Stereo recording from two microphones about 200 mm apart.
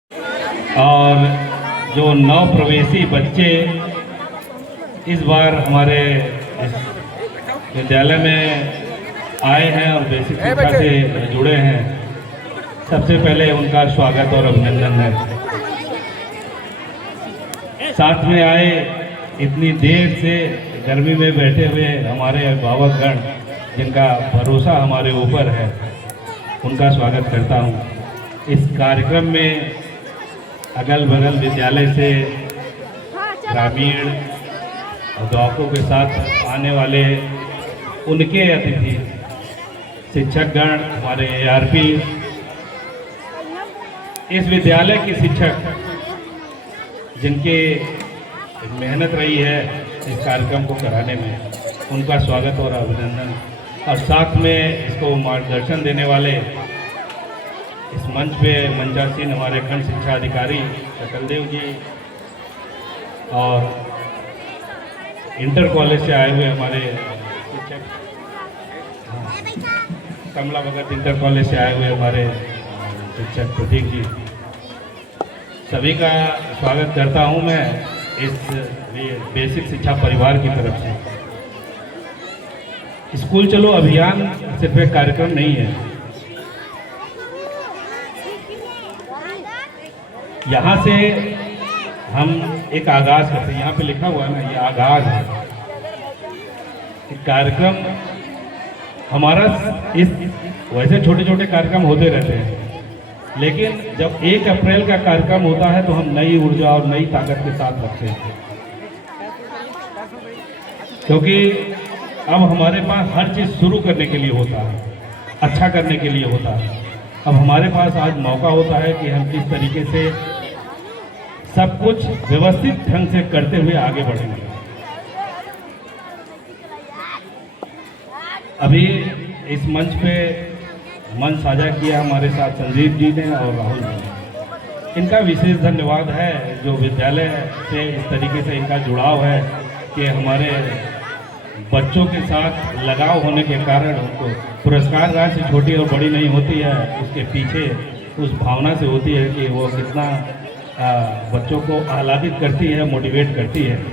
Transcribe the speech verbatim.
और जो नव प्रवेशी बच्चे इस बार हमारे विद्यालय में आए हैं और बेसिक शिक्षा से जुड़े हैं, सबसे पहले उनका स्वागत और अभिनंदन है। साथ में आए इतनी देर से गर्मी में बैठे हुए हमारे अभिभावकगण जिनका भरोसा हमारे ऊपर है, उनका स्वागत करता हूं। इस कार्यक्रम में अगल बगल विद्यालय से ग्रामीण अध्यापकों के साथ आने वाले उनके अतिथि शिक्षकगण, हमारे ए आर पी, इस विद्यालय के शिक्षक जिनके मेहनत रही है इस कार्यक्रम को कराने में, उनका स्वागत और अभिनंदन। और साथ में इसको मार्गदर्शन देने वाले इस मंच पे मंचासीन हमारे खंड शिक्षा अधिकारी सकलदेव जी और इंटर कॉलेज से आए हुए हमारे शिक्षक, कमला भगत इंटर कॉलेज से आए हुए हमारे शिक्षक प्रतीक जी, सभी का स्वागत करता हूं मैं इस बेसिक शिक्षा परिवार की तरफ से। स्कूल चलो अभियान सिर्फ एक कार्यक्रम नहीं है, यहाँ से हम एक आगाज करते हैं। यहाँ पे लिखा हुआ है ना, ये आगाज है। कार्यक्रम हमारा इस वैसे छोटे छोटे कार्यक्रम होते रहते हैं, लेकिन जब एक अप्रैल का कार्यक्रम होता है तो हम नई ऊर्जा और नई ताकत के साथ रखते हैं, क्योंकि अब हमारे पास हर चीज़ शुरू करने के लिए होता है, अच्छा करने के लिए होता है। अब हमारे पास आज मौका होता है कि हम किस तरीके से सब कुछ व्यवस्थित ढंग से करते हुए आगे बढ़ेंगे। अभी इस मंच पे मंच साझा किया हमारे साथ संजीव जी ने और राहुल जी ने, इनका विशेष धन्यवाद है। जो विद्यालय से इस तरीके से इनका जुड़ाव है कि हमारे बच्चों के साथ लगाव होने के कारण उनको पुरस्कार राशि छोटी और बड़ी नहीं होती है, उसके पीछे उस भावना से होती है कि वो कितना बच्चों को आह्लादित करती है, मोटिवेट करती है।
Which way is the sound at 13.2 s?
5° left (ahead or behind).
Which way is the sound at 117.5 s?
10° left (ahead or behind).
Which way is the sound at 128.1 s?
10° left (ahead or behind).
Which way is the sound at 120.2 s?
25° right (ahead or behind).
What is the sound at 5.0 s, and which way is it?
A man's voice, 5° left (ahead or behind).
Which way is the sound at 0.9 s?
5° left (ahead or behind).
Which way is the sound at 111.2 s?
10° left (ahead or behind).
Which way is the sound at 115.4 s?
10° left (ahead or behind).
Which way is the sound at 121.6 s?
10° left (ahead or behind).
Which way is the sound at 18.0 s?
5° left (ahead or behind).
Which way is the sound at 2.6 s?
5° left (ahead or behind).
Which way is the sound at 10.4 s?
5° right (ahead or behind).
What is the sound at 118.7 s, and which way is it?
A man's voice, 10° left (ahead or behind).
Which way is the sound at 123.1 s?
5° left (ahead or behind).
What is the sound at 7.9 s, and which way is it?
A man's voice, 5° left (ahead or behind).